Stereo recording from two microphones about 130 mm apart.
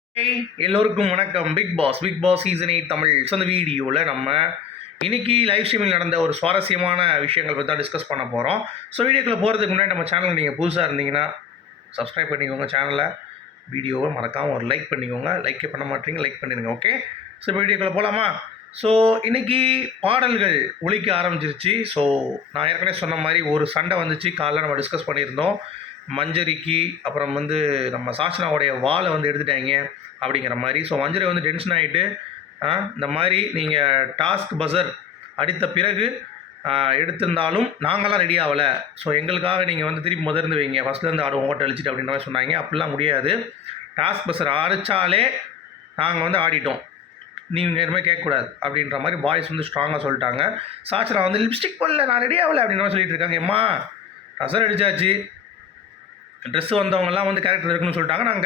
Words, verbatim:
எல்லோருக்கும் வணக்கம். Big pass big Boss season eight Tamil. So அந்த வீடியோவில் நம்ம இன்றைக்கி லைவ் ஸ்ட்ரீமில் நடந்த ஒரு சுவாரஸ்யமான விஷயங்கள் பற்றி தான் டிஸ்கஸ் பண்ண போகிறோம். ஸோ வீடியோக்குள்ளே போகிறதுக்கு முன்னாடி நம்ம சேனல் நீங்கள் புதுசாக இருந்தீங்கன்னா சப்ஸ்கிரைப் பண்ணிக்கோங்க சேனலை, வீடியோவை மறக்காமல் ஒரு லைக் பண்ணிக்கோங்க. லைக்கே பண்ண மாட்டீங்க, லைக் பண்ணிடுங்க. ஓகே, ஸோ வீடியோக்குள்ளே போகலாமா? ஸோ இன்றைக்கி பாடல்கள் ஒலிக்க ஆரம்பிச்சிருச்சு. ஸோ நான் ஏற்கனவே சொன்ன மாதிரி ஒரு சண்டை வந்துச்சு, காலைல நம்ம டிஸ்கஸ் பண்ணியிருந்தோம். மஞ்சரிக்கு அப்புறம் வந்து நம்ம சாச்சனாவுடைய வாழை வந்து எடுத்துட்டாங்க அப்படிங்கிற மாதிரி. ஸோ மஞ்சரி வந்து டென்ஷன் ஆகிட்டு இந்த மாதிரி நீங்கள் டாஸ்க் பஸர் அடித்த பிறகு எடுத்திருந்தாலும் நாங்களாம் ரெடி ஆகலை, ஸோ எங்களுக்காக நீங்கள் வந்து திருப்பி முதர்ந்து வைங்க, ஃபஸ்ட்லேருந்து ஆடுவோம் ஓட்ட அழிச்சிட்டு அப்படின்ற மாதிரி சொன்னாங்க. அப்படிலாம் முடியாது, டாஸ்க் பஸர் அடித்தாலே நாங்கள் வந்து ஆடிட்டோம், நீங்கள் எதுவுமே கேட்கக்கூடாது அப்படின்ற மாதிரி பாய்ஸ் வந்து ஸ்ட்ராங்காக சொல்லிட்டாங்க. சாச்சனா வந்து லிப்ஸ்டிக் போடல, நான் ரெடி ஆகலை அப்படின்ற மாதிரி சொல்லிட்டு இருக்காங்க. எம்மா பஸர் அடித்தாச்சு, ட்ரெஸ்ஸு வந்தவங்கலாம் வந்து கேரக்டர் இருக்குன்னு சொல்லிட்டாங்க, நாங்கள்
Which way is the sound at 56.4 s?
45° right (ahead or behind).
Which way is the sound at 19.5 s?
45° right (ahead or behind).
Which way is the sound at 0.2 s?
45° right (ahead or behind).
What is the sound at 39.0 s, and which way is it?
Speech, 45° right (ahead or behind).